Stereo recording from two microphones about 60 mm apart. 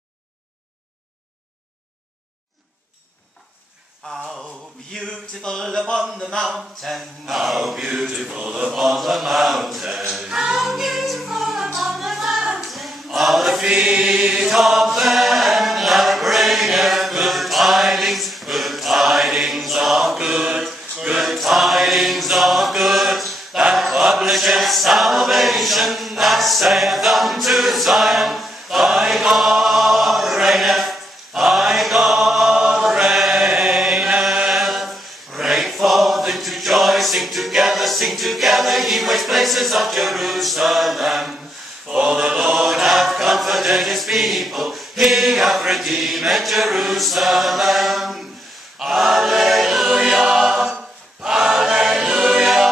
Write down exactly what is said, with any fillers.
How beautiful upon the mountain, how beautiful upon the mountain, how beautiful upon the mountain, are the feet of them that bringeth good tidings, good tidings of good, good tidings of good, that publisheth salvation, that saith unto Zion, thy God reigneth, thy God reigneth. Break forth into joy, sing together, sing together, ye waste places of Jerusalem. For the Lord hath comforted his people, he hath redeemed Jerusalem. Alleluia.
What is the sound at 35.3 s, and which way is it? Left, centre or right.
Choir, centre.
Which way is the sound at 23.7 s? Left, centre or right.
Centre.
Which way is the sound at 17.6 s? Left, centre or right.
Centre.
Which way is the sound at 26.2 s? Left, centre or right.
Centre.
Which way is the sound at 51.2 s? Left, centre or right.
Centre.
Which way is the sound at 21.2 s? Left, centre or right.
Centre.